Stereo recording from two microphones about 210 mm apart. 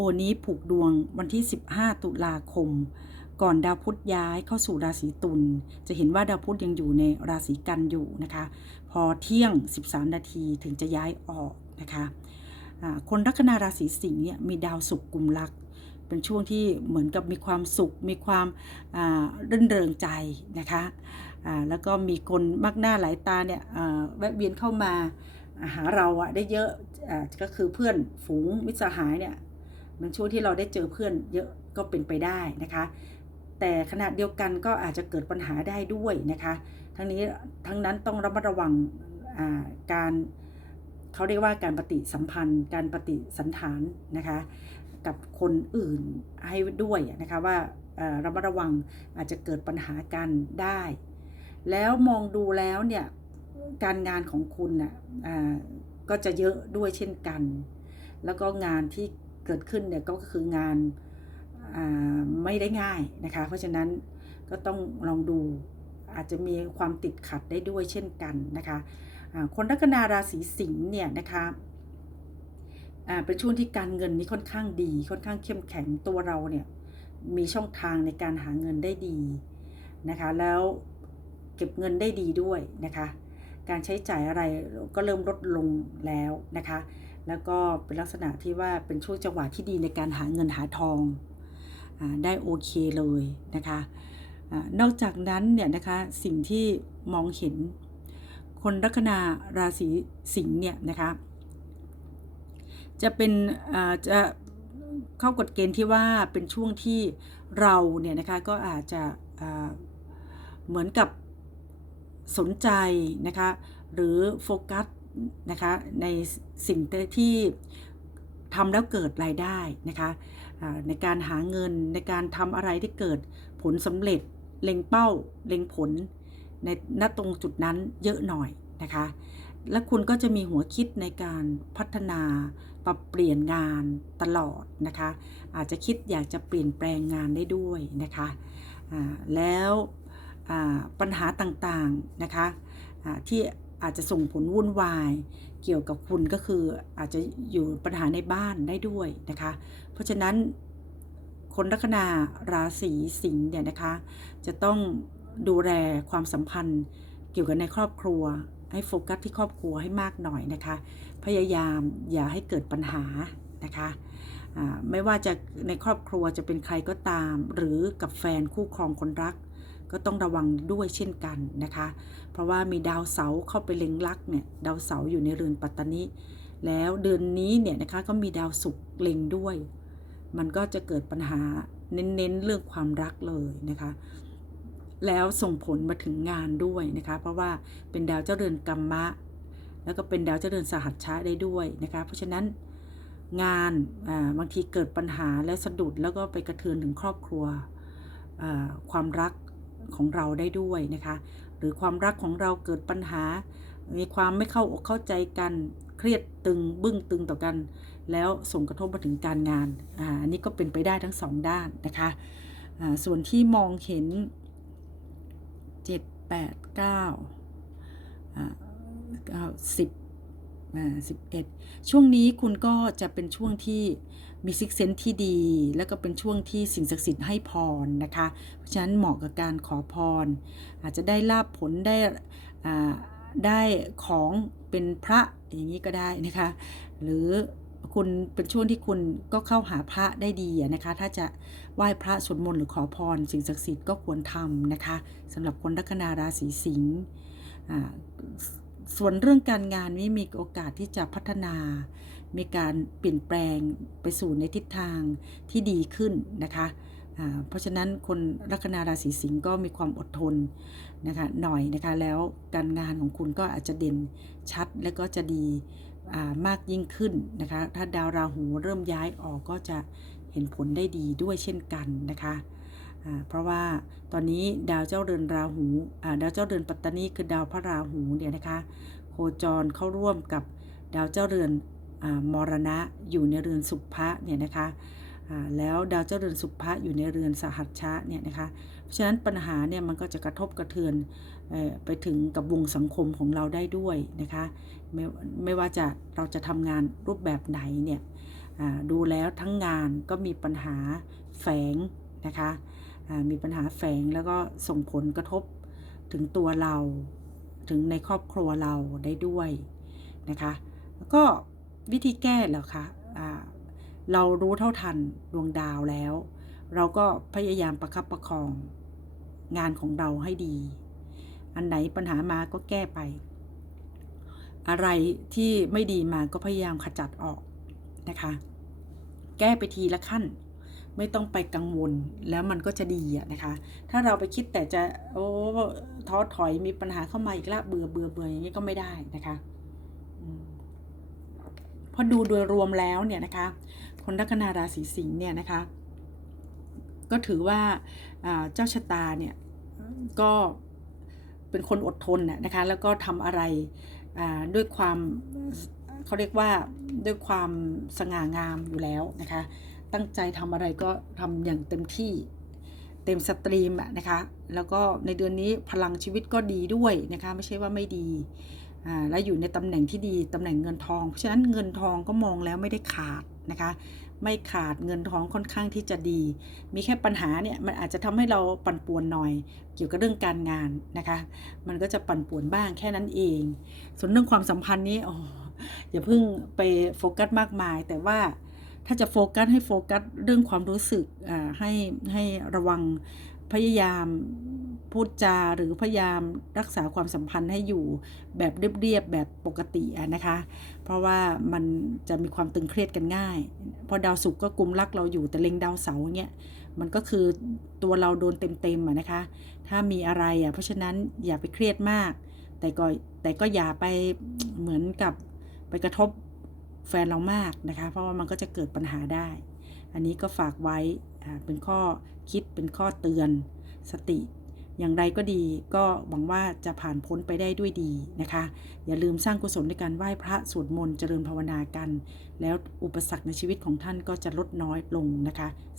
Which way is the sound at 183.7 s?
25° right (ahead or behind).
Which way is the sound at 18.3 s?
30° right (ahead or behind).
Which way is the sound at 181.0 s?
25° right (ahead or behind).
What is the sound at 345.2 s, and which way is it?
Speech, 90° right.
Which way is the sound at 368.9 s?
90° right.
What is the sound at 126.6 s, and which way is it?
A woman's voice, 25° right (ahead or behind).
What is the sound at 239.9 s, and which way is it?
A woman's voice, 90° right.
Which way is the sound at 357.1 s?
35° right (ahead or behind).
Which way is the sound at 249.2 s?
90° right.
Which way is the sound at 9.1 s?
65° right (ahead or behind).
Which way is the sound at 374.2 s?
90° right.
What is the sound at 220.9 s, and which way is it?
Speech, 90° right.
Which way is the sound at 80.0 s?
15° right (ahead or behind).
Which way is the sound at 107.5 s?
25° right (ahead or behind).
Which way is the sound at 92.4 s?
65° right (ahead or behind).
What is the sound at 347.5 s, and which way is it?
Speech, 90° right.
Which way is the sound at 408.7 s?
90° right.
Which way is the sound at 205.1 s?
25° right (ahead or behind).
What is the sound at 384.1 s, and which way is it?
Speech, 45° right (ahead or behind).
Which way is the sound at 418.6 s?
30° right (ahead or behind).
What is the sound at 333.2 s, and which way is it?
A woman's voice, 90° right.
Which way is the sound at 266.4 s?
90° right.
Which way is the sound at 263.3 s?
90° right.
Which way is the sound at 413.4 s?
90° right.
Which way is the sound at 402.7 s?
90° right.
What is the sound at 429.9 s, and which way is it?
Speech, 30° right (ahead or behind).